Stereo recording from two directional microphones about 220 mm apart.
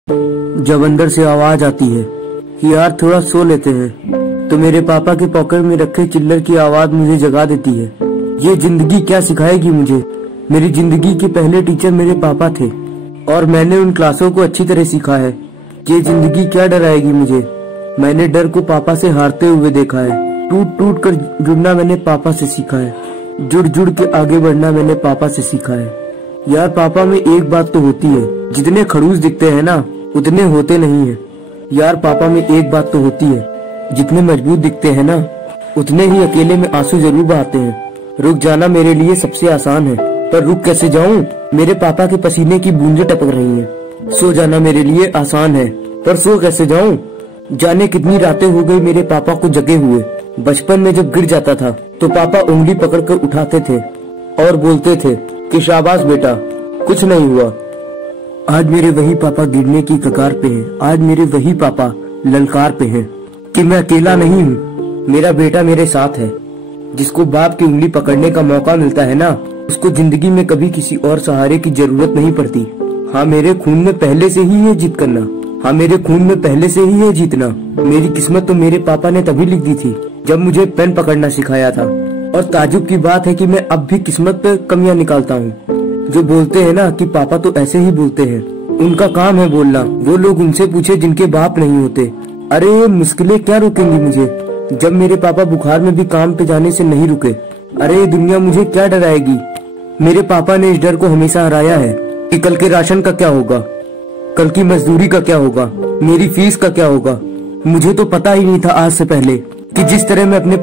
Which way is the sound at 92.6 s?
20° right (ahead or behind).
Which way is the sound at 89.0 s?
15° right (ahead or behind).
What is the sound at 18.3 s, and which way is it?
A man's voice, 10° right (ahead or behind).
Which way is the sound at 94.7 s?
15° right (ahead or behind).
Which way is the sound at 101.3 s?
10° right (ahead or behind).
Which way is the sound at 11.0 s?
10° right (ahead or behind).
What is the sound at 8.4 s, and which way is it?
A man's voice, 10° right (ahead or behind).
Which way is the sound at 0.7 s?
10° right (ahead or behind).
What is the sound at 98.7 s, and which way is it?
Speech, 15° right (ahead or behind).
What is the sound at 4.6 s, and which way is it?
A man's voice, 15° right (ahead or behind).